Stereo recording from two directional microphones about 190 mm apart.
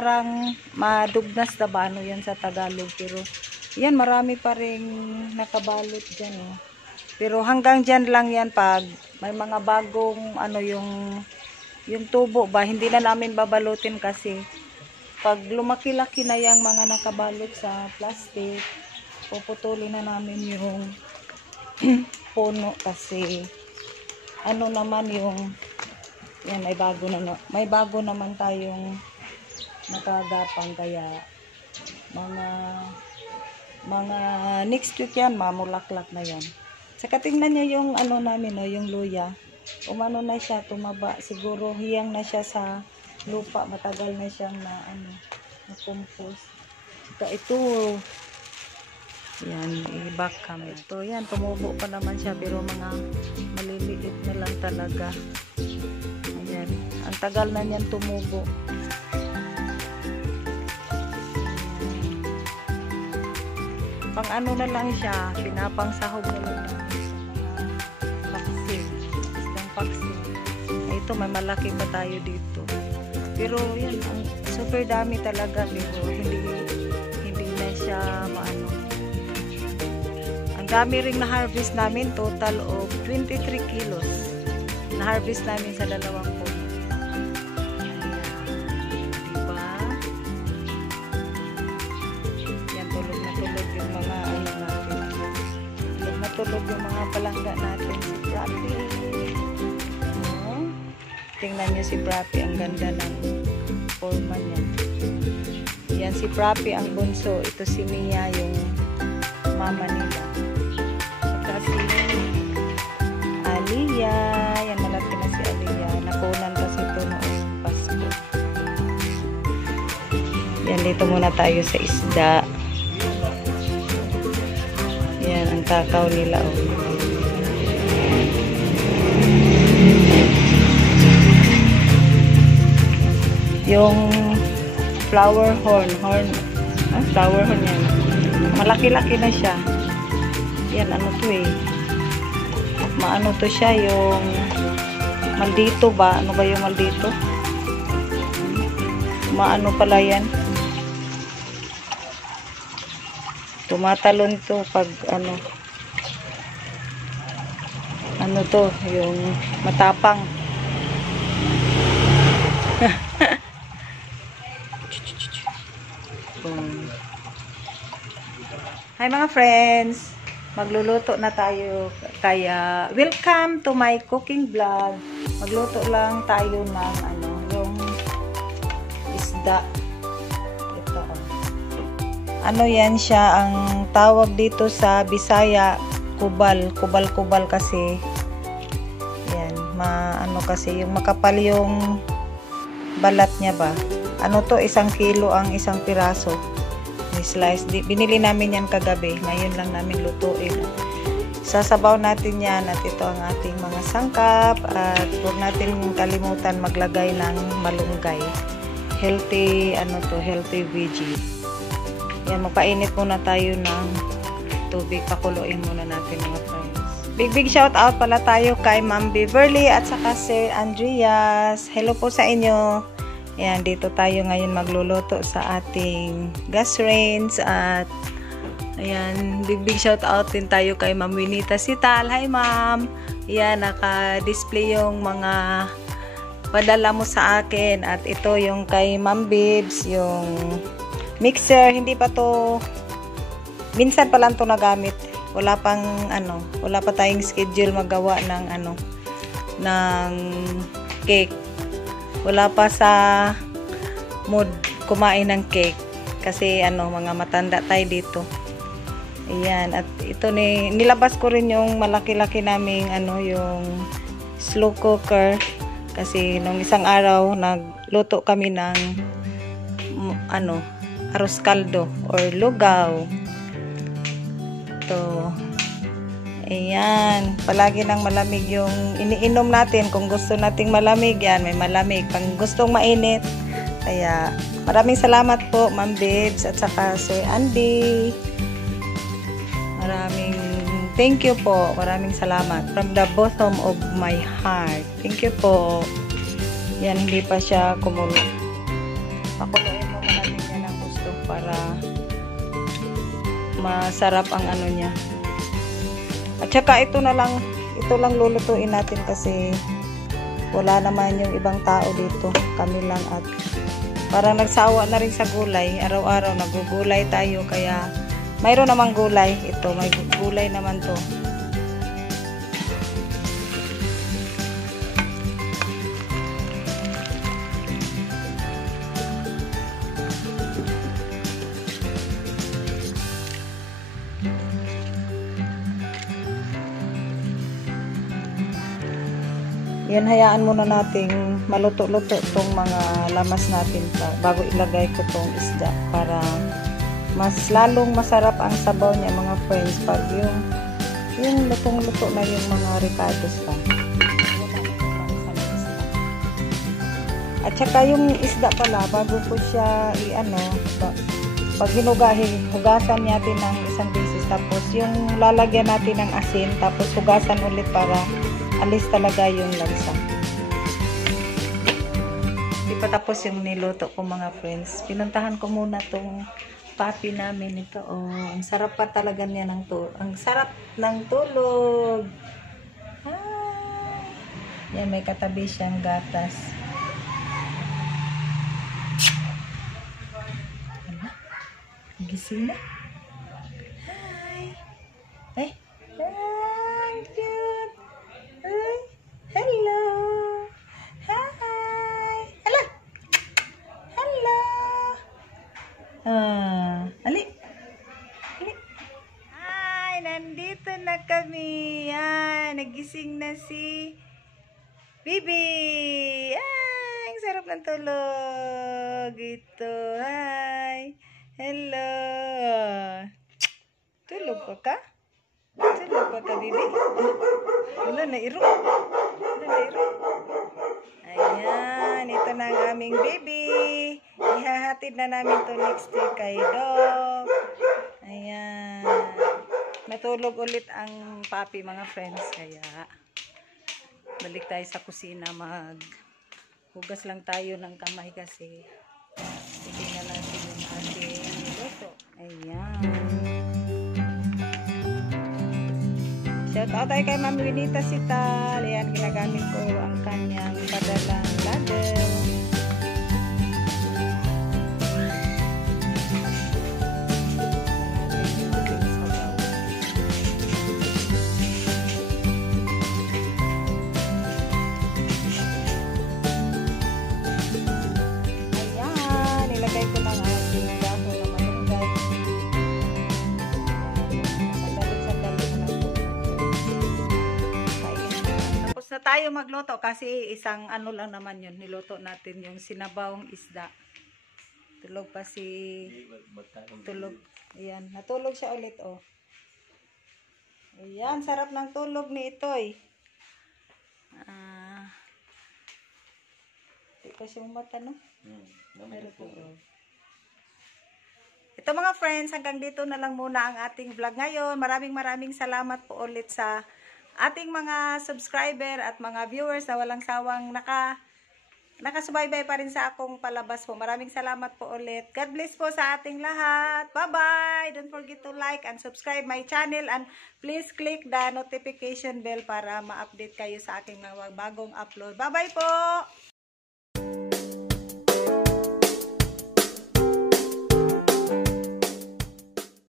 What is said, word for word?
Parang madugnas na ba ano yan sa Tagalog, pero yan marami pa ring nakabalot dyan oh. Pero hanggang dyan lang yan pag may mga bagong ano yung yung tubo ba, hindi na namin babalutin kasi pag lumaki-laki na yung mga nakabalot sa plastic, puputulin na namin yung puno kasi ano naman yung yan may bago na may bago naman tayong nakagapang, kaya mga mga next week yan mamulaklak na yan. Saka tingnan nyo yung ano namin no, yung luya umano na siya, tumaba siguro, hiyang na siya sa lupa, matagal na siyang na ano na compost. Saka ito yan, i-back cam ito yan, tumubo pa naman siya pero mga maliliit na lang talaga. Ayan, ang tagal na niyan tumubo. Pang ano na lang siya, pinapang sahog na lang sa mga paksin, isang paksin. Ito may malaki pa tayo dito. Pero yan, ang super dami talaga, pero hindi hindi na siya maano. Ang dami ring na-harvest namin, total of twenty-three kilos. Na-harvest namin sa dalawang puno. Tulog yung mga palangga natin, si Prappy. Oh, tingnan nyo si Prappy, ang ganda ng forma niya. Yan si Prappy ang bunso, ito si Mia yung mama nila. Saka si Aliyah, yan malaki na si Aliyah, nakunan kasi ito noong Pasko. Yan, dito muna tayo sa isda. Yan ang takaw nila oh. Yung flower horn, horn, ah, flower horn yan. Malaki-laki na siya. Yan ano to eh. Maano to siya yung maldito ba? Ano ba yung maldito? Maano pala yan? Tumatalon to pag ano ano to yung matapang. Hi mga friends, magluluto na tayo, kaya welcome to my cooking vlog. Magluto lang tayo ng ano yung isda. Ano yan siya, ang tawag dito sa Bisaya, kubal, kubal-kubal kasi. Yan, ma ano kasi, yung makapal yung balat niya ba. Ano to, isang kilo ang isang piraso. Slice. Binili namin yan kagabi, ngayon lang namin lutuin. Sasabaw natin yan at ito ang ating mga sangkap at huwag natin kalimutan maglagay ng malunggay. Healthy, ano to, healthy veggie. Yan, magpainit muna tayo ng tubig. Pakuluin muna natin mga friends. Big big shout out pala tayo kay Ma'am Beverly at saka Sir Andreas. Hello po sa inyo. Yan, dito tayo ngayon magluluto sa ating gas range. At ayan, big big shout out din tayo kay Ma'am Winita Sital. Hi Ma'am. Yan, naka-display yung mga padala mo sa akin. At ito yung kay Ma'am Bibs, yung mixer, hindi pa to, minsan pa lang to nagamit, wala pang ano, wala pa tayong schedule magawa ng ano, ng cake, wala pa sa mood kumain ng cake kasi ano, mga matanda tayo dito. Ayan, at ito ni, nilabas ko rin yung malaki-laki naming ano, yung slow cooker kasi nung isang araw nagluto kami ng ano, arroz caldo or lugaw. Ito, Ayan, palagi nang malamig yung iniinom natin. Kung gusto nating malamig, yan, may malamig. Pag gustong mainit, kaya maraming salamat po, Ma'am Babes, at saka Sir Andy. Maraming thank you po. Maraming salamat. From the bottom of my heart. Thank you po. Yan, hindi pa siya kumulo. Pakuluin mo natin yan ang gusto para masarap ang ano niya. At saka ito na lang, ito lang lulutuin natin kasi wala naman yung ibang tao dito. Kami lang at parang nagsawa na rin sa gulay. Araw-araw nagugulay tayo kaya mayroon namang gulay. Ito, may gulay naman to. Yan, hayaan muna nating maluto-luto itong mga lamas natin pa, bago ilagay ko itong isda para mas lalong masarap ang sabaw niya mga friends pag yung yung lutong-luto na yung mga ricados pa. At saka yung isda pala bago ko siya i-ano, pag hinugahin, hugasan natin ng isang beses tapos yung lalagyan natin ng asin tapos hugasan ulit para alis talaga yung lansa. Di pa tapos yung niluto ko mga friends. Pinuntahan ko muna tong papi namin. Ito oh, ang sarap pa talaga niya ng tulog. Ang sarap ng tulog. Ah, yan, may katabi siyang gatas. Ano? Gising na? Hi! Ay! Hi! Cute! Hi! Hello! Hi! Hello! Hello! Ah, ali! Ali! Hi! Nandito na kami! Yan! Nagising na si Bibi! Ay! Ang sarap ng tulog! Ito! Hi! Hello! Tulog pa ka? Tulog pa ka, Bibi? Wala na iro. Wala na iro. Ayan, ito na ang aming baby. Ihahatid na namin to next week kay Doc. Ayan. Natulog ulit ang papi mga friends. Kaya balik tayo sa kusina. Maghugas lang tayo ng kamay kasi tingnan natin yung ating luto. Ayan. Shout out tayo kay Ma'am Winita Sital. Ayan, ginagamit ko ang kanyang padalang ladle. Ayan, nilagay ko ng ating dahon na malunggay. Na tayo magluto kasi isang ano lang naman yun, niluto natin yung sinabawang isda. Tulog pa si tulog. Ayan, natulog siya ulit oh. Ayan, sarap ng tulog ni Itoy. Ah, di pa siya umata no? Hmm, ito mga friends, hanggang dito na lang muna ang ating vlog ngayon. Maraming maraming salamat po ulit sa ating mga subscriber at mga viewers na walang sawang naka nakasubaybay pa rin sa akong palabas po. Maraming salamat po ulit. God bless po sa ating lahat. Bye-bye! Don't forget to like and subscribe my channel and please click the notification bell para ma-update kayo sa aking mga bagong upload. Bye-bye po!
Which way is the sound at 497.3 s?
20° left (ahead or behind).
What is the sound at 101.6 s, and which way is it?
Music, centre (ahead or behind).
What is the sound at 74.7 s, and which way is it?
Speech, 5° left (ahead or behind).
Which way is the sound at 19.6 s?
30° left (ahead or behind).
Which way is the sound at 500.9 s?
25° left (ahead or behind).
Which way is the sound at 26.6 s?
40° left (ahead or behind).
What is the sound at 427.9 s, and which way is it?
Speech, 15° right (ahead or behind).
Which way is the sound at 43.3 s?
40° left (ahead or behind).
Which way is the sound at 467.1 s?
Centre (ahead or behind).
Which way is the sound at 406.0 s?
30° left (ahead or behind).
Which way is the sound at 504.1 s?
5° right (ahead or behind).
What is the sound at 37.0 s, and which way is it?
Speech, 40° left (ahead or behind).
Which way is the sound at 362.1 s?
5° left (ahead or behind).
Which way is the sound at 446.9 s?
20° right (ahead or behind).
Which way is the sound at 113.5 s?
5° left (ahead or behind).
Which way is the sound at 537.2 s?
Centre (ahead or behind).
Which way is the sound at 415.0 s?
10° right (ahead or behind).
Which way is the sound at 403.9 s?
30° left (ahead or behind).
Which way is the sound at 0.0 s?
5° right (ahead or behind).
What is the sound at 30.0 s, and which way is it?
Speech, 45° left (ahead or behind).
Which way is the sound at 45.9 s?
45° left (ahead or behind).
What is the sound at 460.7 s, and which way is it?
Speech, centre (ahead or behind).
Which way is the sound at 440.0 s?
15° right (ahead or behind).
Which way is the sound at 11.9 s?
5° right (ahead or behind).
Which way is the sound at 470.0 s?
Centre (ahead or behind).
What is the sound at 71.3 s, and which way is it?
Speech, centre (ahead or behind).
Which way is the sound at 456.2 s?
5° left (ahead or behind).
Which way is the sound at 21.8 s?
30° left (ahead or behind).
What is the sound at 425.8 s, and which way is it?
Dog, 15° right (ahead or behind).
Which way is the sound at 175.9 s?
10° left (ahead or behind).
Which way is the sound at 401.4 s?
25° left (ahead or behind).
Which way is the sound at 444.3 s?
10° right (ahead or behind).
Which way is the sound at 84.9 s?
Centre (ahead or behind).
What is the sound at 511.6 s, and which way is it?
A woman's voice, 10° right (ahead or behind).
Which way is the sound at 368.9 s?
5° left (ahead or behind).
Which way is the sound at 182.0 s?
Centre (ahead or behind).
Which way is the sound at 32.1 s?
45° left (ahead or behind).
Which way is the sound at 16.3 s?
25° left (ahead or behind).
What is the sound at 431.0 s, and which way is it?
Dog, 10° right (ahead or behind).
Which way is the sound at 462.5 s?
Centre (ahead or behind).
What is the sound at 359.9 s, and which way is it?
Music, centre (ahead or behind).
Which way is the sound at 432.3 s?
15° right (ahead or behind).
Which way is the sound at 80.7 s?
Centre (ahead or behind).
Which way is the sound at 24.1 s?
40° left (ahead or behind).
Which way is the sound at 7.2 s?
15° left (ahead or behind).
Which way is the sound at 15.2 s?
5° left (ahead or behind).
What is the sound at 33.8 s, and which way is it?
Speech, 50° left (ahead or behind).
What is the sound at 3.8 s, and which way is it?
Speech, 25° left (ahead or behind).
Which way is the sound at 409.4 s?
5° right (ahead or behind).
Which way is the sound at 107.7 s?
15° right (ahead or behind).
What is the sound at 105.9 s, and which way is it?
Music, centre (ahead or behind).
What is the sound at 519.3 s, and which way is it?
A woman's voice, 10° right (ahead or behind).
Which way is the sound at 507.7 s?
30° left (ahead or behind).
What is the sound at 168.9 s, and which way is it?
Speech, 10° right (ahead or behind).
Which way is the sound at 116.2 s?
5° left (ahead or behind).